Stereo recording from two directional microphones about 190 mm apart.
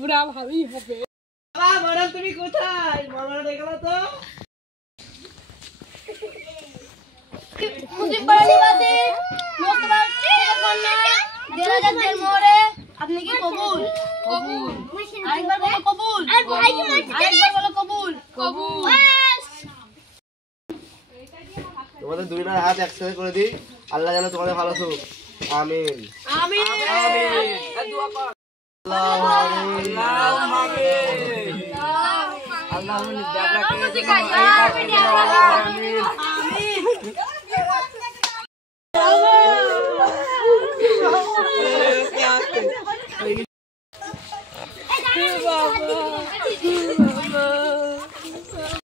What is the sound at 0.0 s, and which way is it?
A woman's voice, 30° right (ahead or behind).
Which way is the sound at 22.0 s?
15° right (ahead or behind).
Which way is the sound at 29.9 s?
Centre (ahead or behind).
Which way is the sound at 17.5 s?
Centre (ahead or behind).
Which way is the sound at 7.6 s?
5° left (ahead or behind).